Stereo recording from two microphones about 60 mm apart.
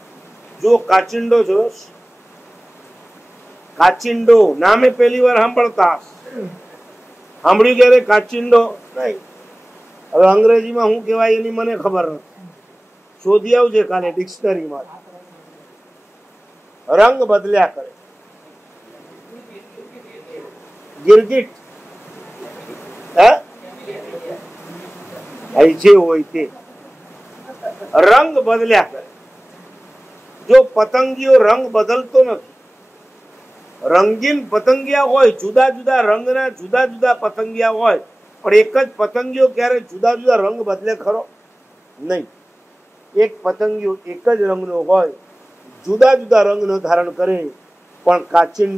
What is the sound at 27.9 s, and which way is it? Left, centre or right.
A man's voice, centre.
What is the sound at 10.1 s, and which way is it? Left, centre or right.
A man's voice, centre.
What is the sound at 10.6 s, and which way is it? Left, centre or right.
A man's voice, centre.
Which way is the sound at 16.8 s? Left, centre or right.
Centre.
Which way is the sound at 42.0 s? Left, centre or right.
Left.